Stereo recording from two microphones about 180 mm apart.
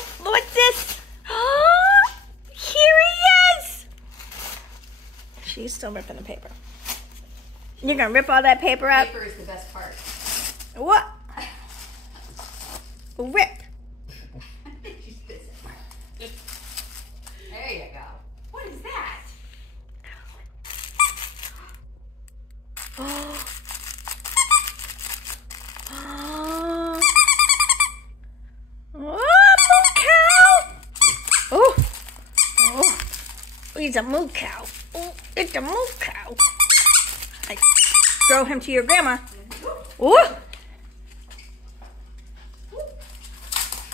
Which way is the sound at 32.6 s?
20° left (ahead or behind).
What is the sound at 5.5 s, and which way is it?
Speech, 15° right (ahead or behind).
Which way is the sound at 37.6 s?
10° left (ahead or behind).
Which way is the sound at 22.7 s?
10° left (ahead or behind).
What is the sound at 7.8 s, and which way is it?
A woman's voice, 15° right (ahead or behind).